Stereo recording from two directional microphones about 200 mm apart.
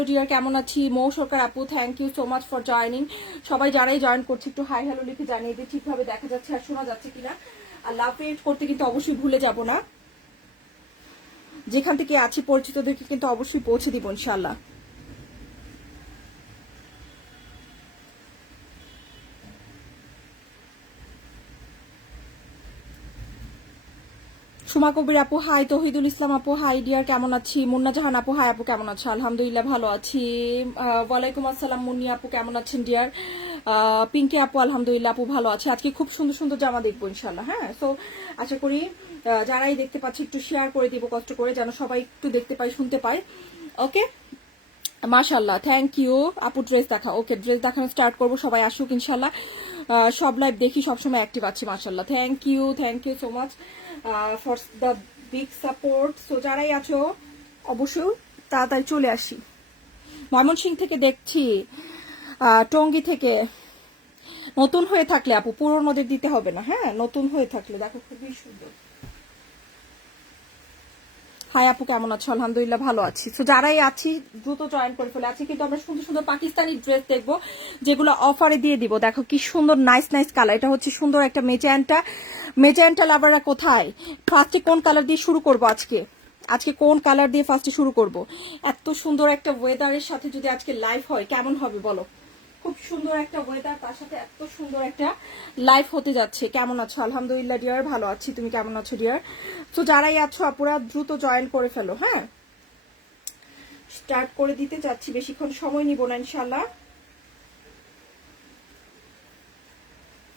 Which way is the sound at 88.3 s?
30° left (ahead or behind).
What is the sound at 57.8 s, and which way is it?
Speech, 15° left (ahead or behind).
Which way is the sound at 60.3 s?
30° left (ahead or behind).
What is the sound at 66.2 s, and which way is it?
Speech, 30° left (ahead or behind).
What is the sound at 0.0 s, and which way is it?
Speech, 30° left (ahead or behind).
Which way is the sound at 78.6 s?
10° left (ahead or behind).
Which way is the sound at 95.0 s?
25° left (ahead or behind).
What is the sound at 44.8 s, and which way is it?
Speech, 25° left (ahead or behind).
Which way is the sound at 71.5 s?
25° left (ahead or behind).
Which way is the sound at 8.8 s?
25° left (ahead or behind).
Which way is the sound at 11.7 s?
25° left (ahead or behind).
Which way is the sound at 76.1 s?
25° left (ahead or behind).